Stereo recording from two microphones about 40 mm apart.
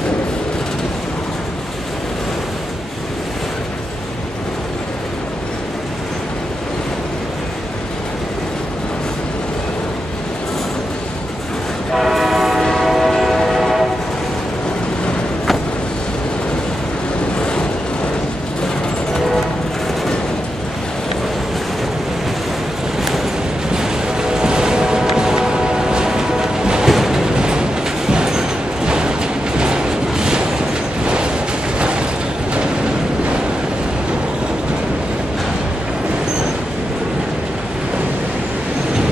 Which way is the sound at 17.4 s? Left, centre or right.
Left.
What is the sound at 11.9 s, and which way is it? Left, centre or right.
Train, centre.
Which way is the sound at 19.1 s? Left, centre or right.
Centre.